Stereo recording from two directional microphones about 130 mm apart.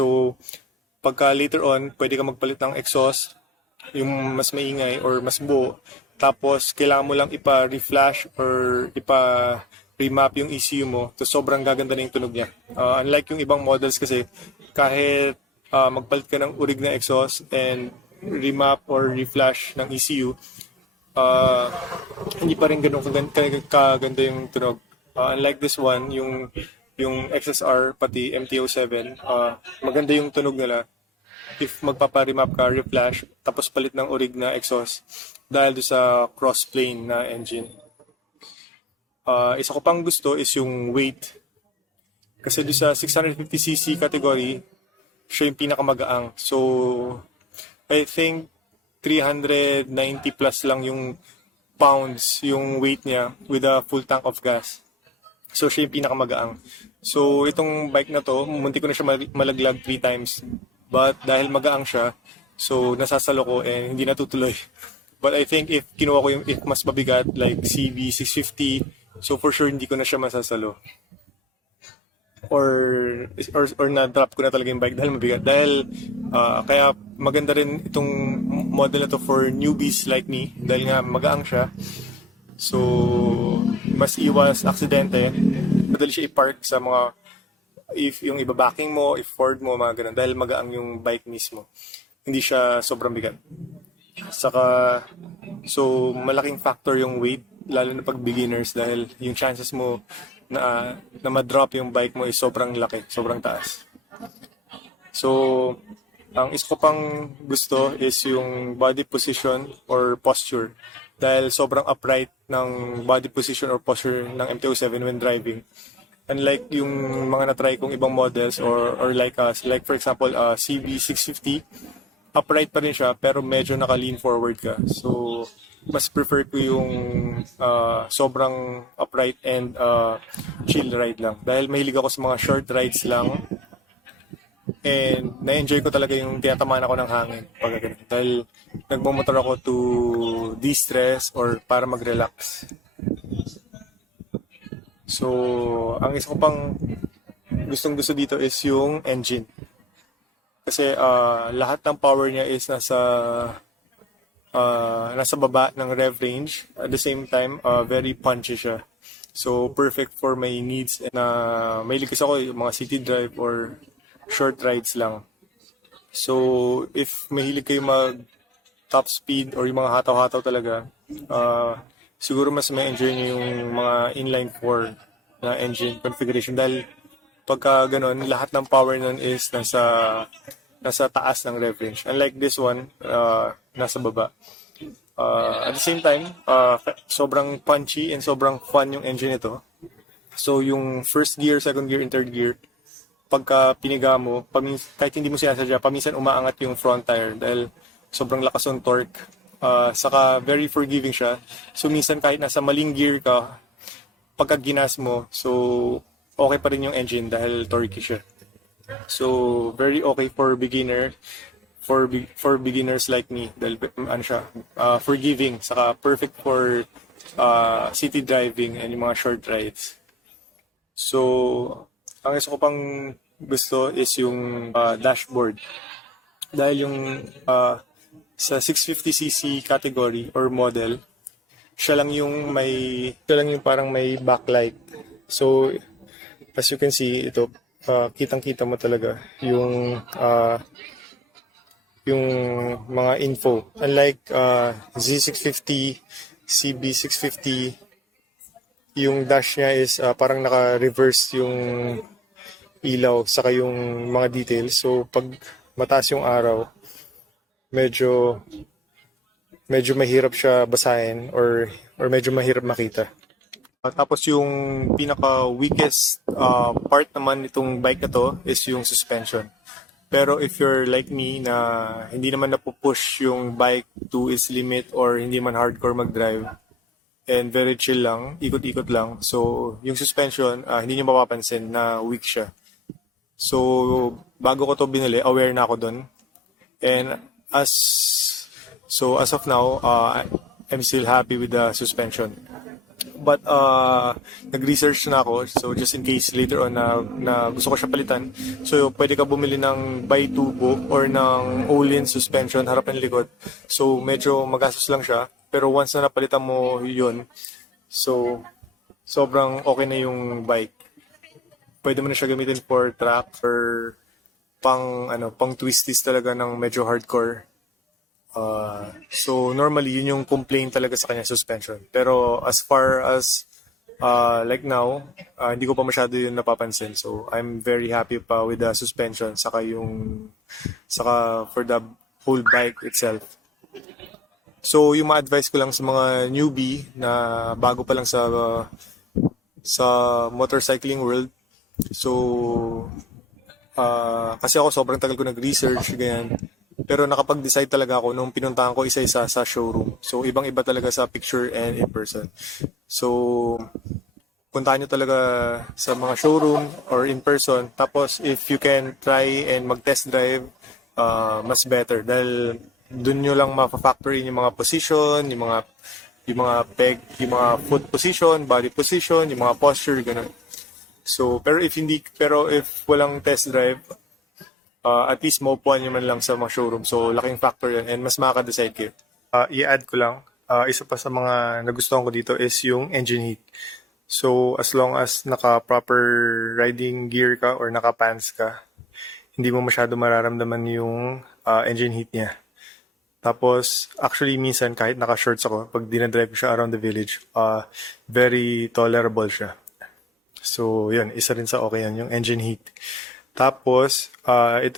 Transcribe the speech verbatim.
So, pagka later on, pwede ka magpalit ng exhaust, yung mas maingay or mas buo. Tapos, kailangan mo lang ipa-reflash or ipa-remap yung E C U mo. So, sobrang gaganda na yung tunog niya. Uh, unlike yung ibang models kasi, kahit uh, magpalit ka ng urig na exhaust and remap or reflash ng E C U, uh, hindi pa rin ganun kaganda, kaganda yung tunog. Uh, unlike this one, yung yung X S R pati M T oh seven, uh, maganda yung tunog nila if magpapa-remap ka, reflash, tapos palit ng orig na exhaust dahil doon sa cross-plane na engine. Uh, isa ko pang gusto is yung weight. Kasi doon sa six fifty c c category, siya yung pinakamagaang. So, I think three ninety plus lang yung pounds yung weight niya with a full tank of gas. So, siya yung pinakamagaang. So, itong bike na to, munti ko na siya malaglag three times. But dahil magaang siya, so nasasalo ko and hindi natutuloy. But I think if kinuha ko yung if mas mabigat, like C B six fifty, so for sure hindi ko na siya masasalo. Or or, or na-drop ko na talaga yung bike dahil mabigat. Dahil, uh, kaya maganda rin itong model na to for newbies like me. Dahil nga magaang siya. So, mas iwas aksidente. Madali siya i-park sa mga, if yung ibabacking mo, if forward mo, mga ganun. Dahil magaang yung bike mismo. Hindi siya sobrang bigat. Saka, so, malaking factor yung weight, lalo na pag beginners. Dahil yung chances mo na, na ma-drop yung bike mo is sobrang laki, sobrang taas. So, ang isa ko pang gusto is yung body position or posture. Dahil sobrang upright ng body position or posture ng M T oh seven when driving. Unlike yung mga na-try kong ibang models or or like us, like for example, uh, C B six fifty, upright pa rin siya pero medyo naka-lean forward ka. So, mas prefer ko yung uh, sobrang upright and uh, chill ride lang. Dahil mahilig ako sa mga short rides lang. And na-enjoy ko talaga yung tinatamaan ako ng hangin. Pag dahil nagmamotor ako to de-stress or para mag-relax. So, ang isa ko pang gustong gusto dito is yung engine. Kasi uh, lahat ng power niya is nasa uh, nasa baba ng rev range. At the same time, uh, very punchy siya. So, perfect for my needs na may likas ako yung mga city drive or short rides lang. So, if mahilig kayo mag top speed or yung mga hataw-hataw talaga, uh, siguro mas may enjoy nyo yung mga inline four na engine configuration. Dahil pagka ganun, lahat ng power nun is nasa, nasa taas ng rev range. Unlike this one, uh, nasa baba. Uh, at the same time, uh, sobrang punchy and sobrang fun yung engine ito. So, yung first gear, second gear, and third gear, pagka piniga mo, pamins- kahit hindi mo sinasadya, paminsan umaangat yung front tire dahil sobrang lakas ng torque. Uh, saka very forgiving siya. So minsan kahit nasa maling gear ka, pagka ginas mo, so okay pa rin yung engine dahil torquey siya. So very okay for beginner, for be- for beginners like me dahil ano siya, uh, forgiving, saka perfect for uh, city driving and yung mga short rides. So, ang isa ko pang gusto is yung uh, dashboard. Dahil yung uh, sa six fifty c c category or model, siya lang yung may, siya lang yung parang may backlight. So, as you can see, ito, uh, kitang-kita mo talaga yung uh, yung mga info. Unlike uh, Z six fifty, C B six fifty, yung dash niya is uh, parang naka-reverse yung ilaw saka yung mga details. So, pag mataas yung araw, medyo medyo mahirap siya basahin or or medyo mahirap makita. Uh, tapos yung pinaka weakest uh, part naman nitong bike na to is yung suspension. Pero if you're like me na hindi naman napupush yung bike to its limit or hindi man hardcore mag-drive and very chill lang, ikot-ikot lang, so yung suspension uh, hindi nyo mapapansin na weak siya. So bago ko to binili, aware na ako dun. And as so as of now, uh, I'm still happy with the suspension. But uh, nag-research na ako, so just in case later on na, na gusto ko siya palitan, so pwede ka bumili ng bi-tubo or ng Olin suspension, harap and likod. So medyo magastos lang siya, pero once na napalitan mo yun, so sobrang okay na yung bike. Pwede mo na siya gamitin for track or pang ano pang twisties talaga ng medyo hardcore. Uh, so normally yun yung complaint talaga sa kanya, suspension. Pero as far as uh, like now, uh, hindi ko pa masyado yun napapansin. So I'm very happy pa with the suspension saka yung saka for the whole bike itself. So yung ma-advise ko lang sa mga newbie na bago pa lang sa uh, sa motorcycling world. So uh, kasi ako sobrang tagal ko nag-research ganyan. Pero nakapag-decide talaga ako nung pinuntahan ko isa-isa sa showroom. So, ibang-iba talaga sa picture and in person. So, puntahan nyo talaga sa mga showroom or in person. Tapos, if you can try and mag-test drive, uh, mas better. Dahil dun nyo lang ma-factory yung mga position, yung mga, yung mga peg, yung mga foot position, body position, yung mga posture, ganun. So, pero if hindi, pero if walang test drive, Uh, at least maupuan nyo man lang sa mga showroom. So, laking factor yan and mas makaka-decide kayo. Uh, i-add ko lang, uh, isa pa sa mga nagustuhan ko dito is yung engine heat. So, as long as naka-proper riding gear ka or naka-pants ka, hindi mo masyado mararamdaman yung uh, engine heat niya. Tapos, actually, minsan kahit naka-shorts ako, pag dinadrive ko siya around the village, uh, very tolerable siya. So, yun, isa rin sa okay yan, yung engine heat. Tapos, uh, ito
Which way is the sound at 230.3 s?
55° left (ahead or behind).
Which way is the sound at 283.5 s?
35° left (ahead or behind).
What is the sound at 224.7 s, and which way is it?
Speech, 25° left (ahead or behind).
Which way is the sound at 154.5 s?
35° left (ahead or behind).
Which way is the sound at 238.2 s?
40° left (ahead or behind).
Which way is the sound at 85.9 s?
45° left (ahead or behind).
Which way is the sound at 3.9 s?
75° left (ahead or behind).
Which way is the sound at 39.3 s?
45° left (ahead or behind).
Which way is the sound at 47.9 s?
55° left (ahead or behind).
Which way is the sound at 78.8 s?
50° left (ahead or behind).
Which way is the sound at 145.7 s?
30° left (ahead or behind).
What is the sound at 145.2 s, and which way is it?
Speech, 25° left (ahead or behind).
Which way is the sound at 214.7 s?
55° left (ahead or behind).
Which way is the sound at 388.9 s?
35° left (ahead or behind).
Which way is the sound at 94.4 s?
35° left (ahead or behind).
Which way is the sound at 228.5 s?
25° left (ahead or behind).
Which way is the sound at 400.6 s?
25° left (ahead or behind).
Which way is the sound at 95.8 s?
35° left (ahead or behind).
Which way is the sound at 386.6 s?
30° left (ahead or behind).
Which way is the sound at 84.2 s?
40° left (ahead or behind).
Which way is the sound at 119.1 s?
45° left (ahead or behind).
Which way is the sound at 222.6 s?
55° left (ahead or behind).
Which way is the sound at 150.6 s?
30° left (ahead or behind).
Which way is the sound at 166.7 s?
30° left (ahead or behind).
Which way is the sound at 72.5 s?
55° left (ahead or behind).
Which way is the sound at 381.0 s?
30° left (ahead or behind).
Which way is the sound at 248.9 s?
25° left (ahead or behind).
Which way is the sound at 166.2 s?
30° left (ahead or behind).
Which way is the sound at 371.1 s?
30° left (ahead or behind).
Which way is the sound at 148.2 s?
35° left (ahead or behind).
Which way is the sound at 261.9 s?
25° left (ahead or behind).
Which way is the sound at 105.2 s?
30° left (ahead or behind).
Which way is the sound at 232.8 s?
50° left (ahead or behind).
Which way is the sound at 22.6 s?
60° left (ahead or behind).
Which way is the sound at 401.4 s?
50° left (ahead or behind).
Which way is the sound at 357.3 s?
25° left (ahead or behind).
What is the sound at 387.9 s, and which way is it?
Speech, 35° left (ahead or behind).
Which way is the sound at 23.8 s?
55° left (ahead or behind).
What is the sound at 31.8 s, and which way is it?
Speech, 60° left (ahead or behind).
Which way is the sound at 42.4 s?
50° left (ahead or behind).